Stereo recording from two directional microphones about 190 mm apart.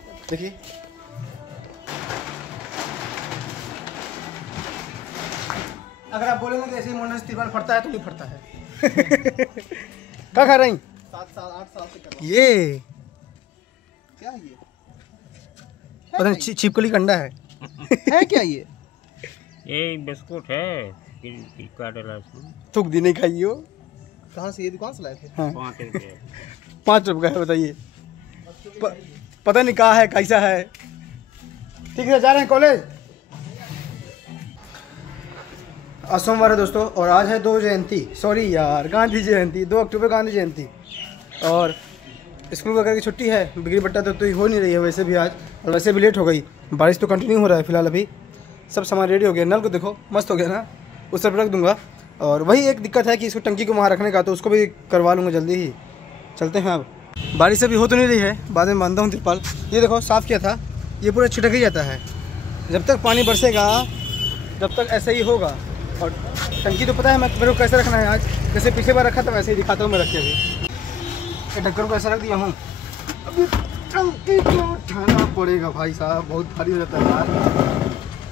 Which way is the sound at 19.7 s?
15° left (ahead or behind).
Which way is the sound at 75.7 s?
20° left (ahead or behind).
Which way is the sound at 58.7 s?
15° left (ahead or behind).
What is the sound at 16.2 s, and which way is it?
A man's voice, 5° left (ahead or behind).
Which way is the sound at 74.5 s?
Centre (ahead or behind).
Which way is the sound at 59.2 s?
Centre (ahead or behind).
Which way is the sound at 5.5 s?
5° right (ahead or behind).